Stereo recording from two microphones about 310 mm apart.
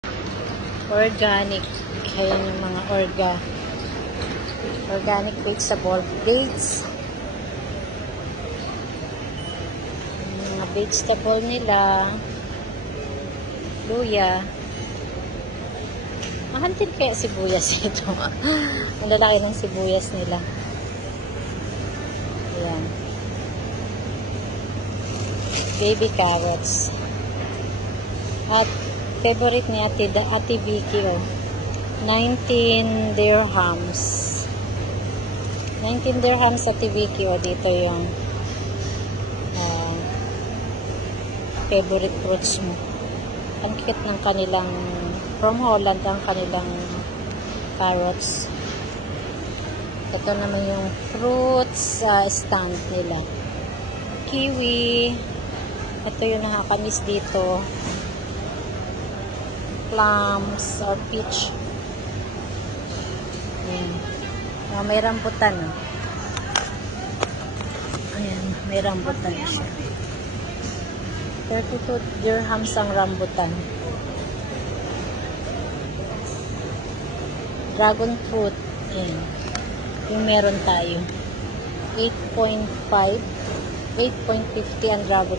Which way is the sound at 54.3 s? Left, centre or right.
Centre.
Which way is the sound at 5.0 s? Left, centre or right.
Centre.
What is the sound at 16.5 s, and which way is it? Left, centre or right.
A woman's voice, centre.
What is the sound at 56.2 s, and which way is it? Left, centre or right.
A woman's voice, centre.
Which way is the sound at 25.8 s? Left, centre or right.
Centre.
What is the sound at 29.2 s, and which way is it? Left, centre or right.
Speech, centre.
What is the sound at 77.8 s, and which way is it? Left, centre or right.
A woman's voice, centre.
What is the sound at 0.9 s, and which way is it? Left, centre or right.
A woman's voice, centre.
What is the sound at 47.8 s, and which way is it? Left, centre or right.
A woman's voice, centre.